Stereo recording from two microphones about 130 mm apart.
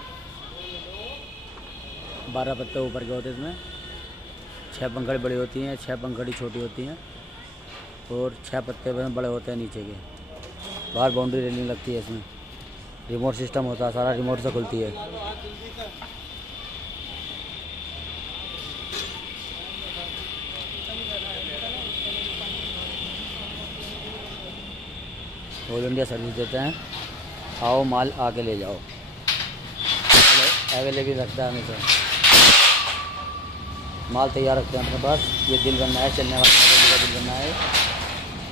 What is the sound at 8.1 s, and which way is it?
Speech, 5° right (ahead or behind).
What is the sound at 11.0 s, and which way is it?
A man's voice, 20° right (ahead or behind).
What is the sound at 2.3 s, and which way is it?
Speech, 5° left (ahead or behind).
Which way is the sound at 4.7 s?
5° left (ahead or behind).